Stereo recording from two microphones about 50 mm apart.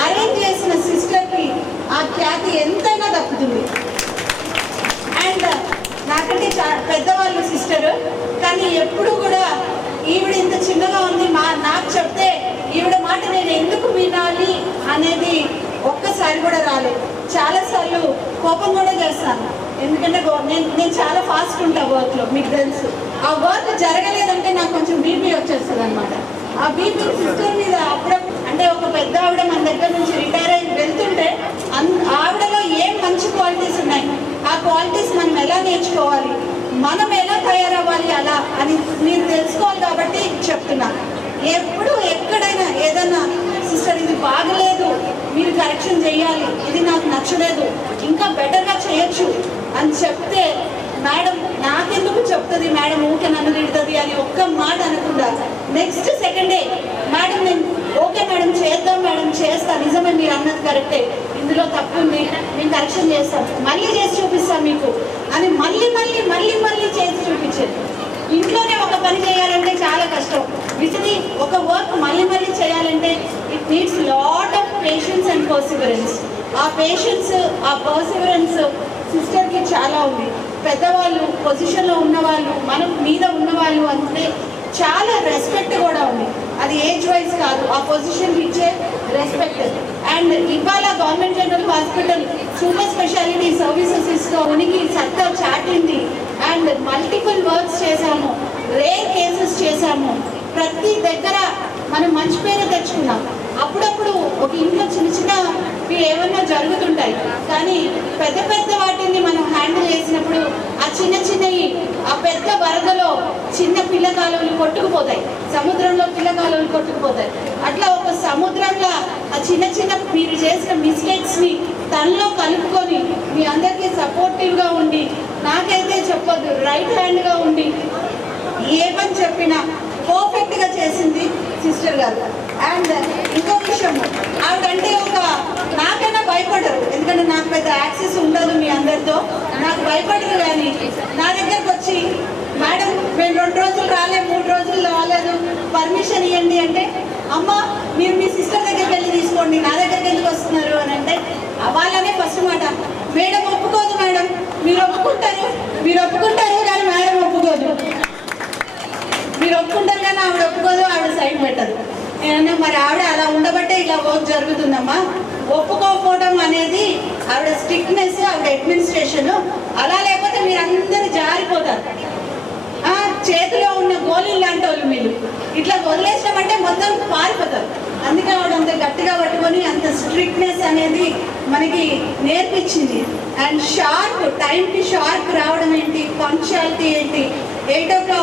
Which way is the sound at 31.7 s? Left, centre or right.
Centre.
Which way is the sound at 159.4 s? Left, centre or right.
Centre.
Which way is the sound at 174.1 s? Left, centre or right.
Centre.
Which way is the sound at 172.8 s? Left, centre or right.
Centre.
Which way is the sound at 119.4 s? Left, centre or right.
Centre.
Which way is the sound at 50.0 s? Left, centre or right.
Centre.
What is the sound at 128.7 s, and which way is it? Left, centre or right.
A woman's voice, centre.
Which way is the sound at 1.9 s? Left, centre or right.
Centre.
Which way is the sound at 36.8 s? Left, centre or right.
Centre.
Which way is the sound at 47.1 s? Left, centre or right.
Centre.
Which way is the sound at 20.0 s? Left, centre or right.
Centre.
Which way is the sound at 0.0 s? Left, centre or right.
Centre.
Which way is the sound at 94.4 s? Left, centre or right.
Centre.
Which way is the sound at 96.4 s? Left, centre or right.
Centre.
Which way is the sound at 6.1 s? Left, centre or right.
Centre.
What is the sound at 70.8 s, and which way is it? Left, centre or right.
A woman's voice, centre.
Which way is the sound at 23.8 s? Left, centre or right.
Centre.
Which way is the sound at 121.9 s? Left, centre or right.
Centre.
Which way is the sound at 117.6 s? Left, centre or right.
Centre.